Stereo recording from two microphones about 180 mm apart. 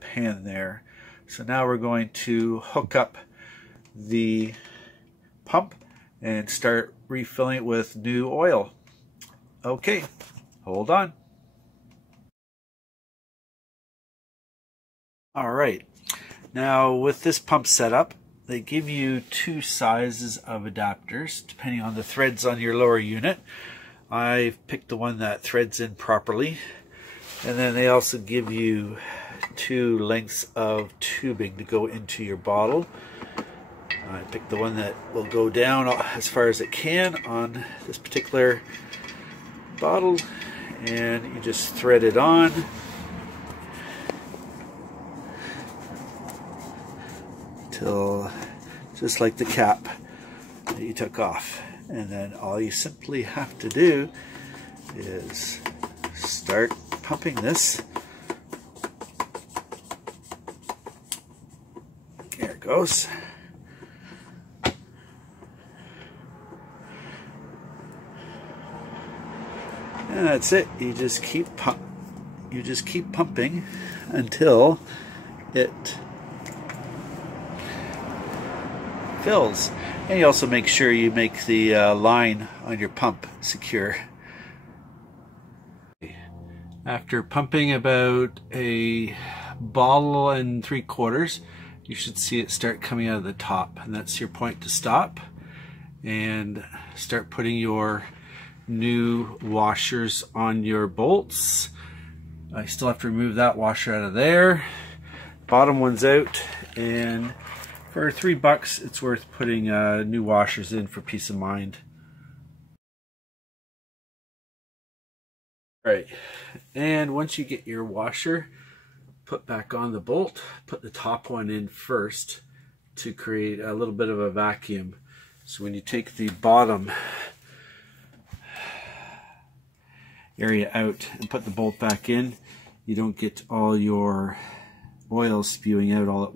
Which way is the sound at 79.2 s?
5° right (ahead or behind).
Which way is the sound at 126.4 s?
20° left (ahead or behind).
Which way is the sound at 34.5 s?
5° left (ahead or behind).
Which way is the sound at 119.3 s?
15° right (ahead or behind).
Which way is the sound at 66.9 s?
10° right (ahead or behind).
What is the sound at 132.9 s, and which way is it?
Speech, 20° left (ahead or behind).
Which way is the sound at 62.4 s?
10° right (ahead or behind).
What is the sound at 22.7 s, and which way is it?
Speech, centre (ahead or behind).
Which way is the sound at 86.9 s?
Centre (ahead or behind).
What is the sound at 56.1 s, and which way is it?
Speech, 15° right (ahead or behind).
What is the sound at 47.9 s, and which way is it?
Speech, 20° right (ahead or behind).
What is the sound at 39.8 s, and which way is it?
Speech, 10° left (ahead or behind).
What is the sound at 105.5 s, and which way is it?
Speech, 15° left (ahead or behind).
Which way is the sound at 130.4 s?
Centre (ahead or behind).